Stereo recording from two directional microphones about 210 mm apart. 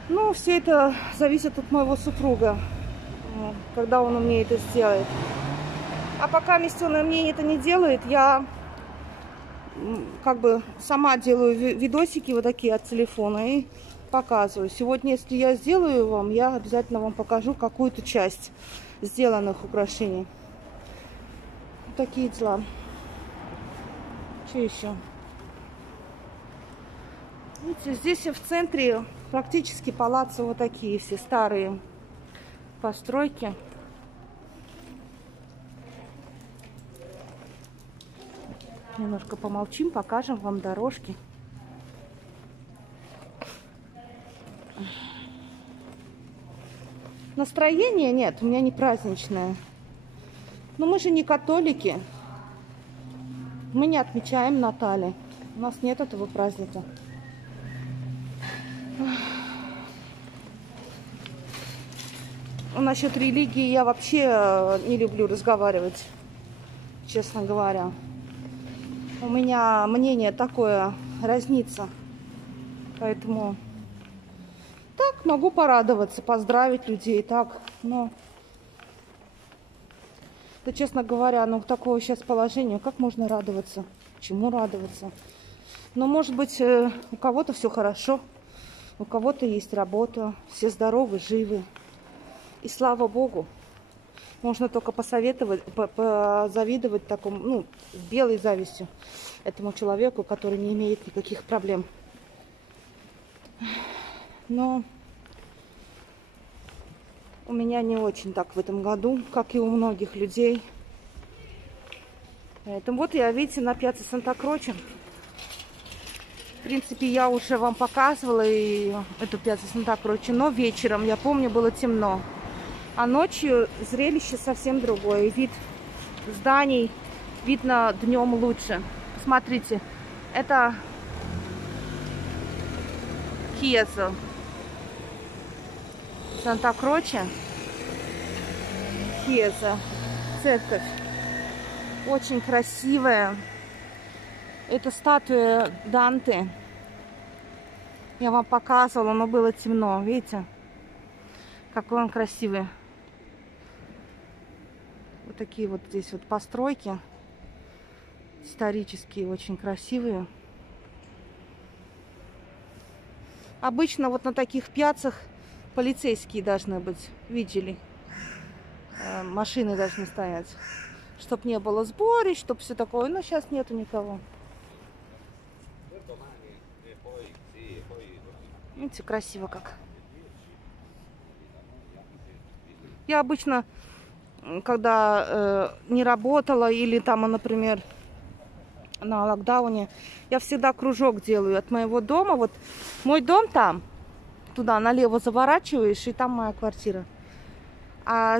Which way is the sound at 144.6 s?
20° right (ahead or behind).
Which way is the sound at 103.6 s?
25° right (ahead or behind).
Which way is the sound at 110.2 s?
15° right (ahead or behind).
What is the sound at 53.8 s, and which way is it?
Speech, 20° right (ahead or behind).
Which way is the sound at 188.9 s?
15° right (ahead or behind).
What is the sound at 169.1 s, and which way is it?
A woman's voice, 5° right (ahead or behind).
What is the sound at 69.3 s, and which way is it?
Speech, 20° right (ahead or behind).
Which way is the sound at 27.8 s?
5° right (ahead or behind).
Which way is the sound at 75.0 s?
25° right (ahead or behind).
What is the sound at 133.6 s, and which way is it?
Speech, 5° right (ahead or behind).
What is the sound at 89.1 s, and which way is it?
Speech, 20° right (ahead or behind).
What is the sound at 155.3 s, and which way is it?
Speech, 5° right (ahead or behind).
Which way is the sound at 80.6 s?
20° right (ahead or behind).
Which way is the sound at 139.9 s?
20° left (ahead or behind).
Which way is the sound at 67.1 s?
20° right (ahead or behind).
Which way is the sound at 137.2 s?
45° left (ahead or behind).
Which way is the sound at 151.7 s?
5° right (ahead or behind).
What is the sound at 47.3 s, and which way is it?
Speech, 20° right (ahead or behind).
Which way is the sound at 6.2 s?
15° right (ahead or behind).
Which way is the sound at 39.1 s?
10° right (ahead or behind).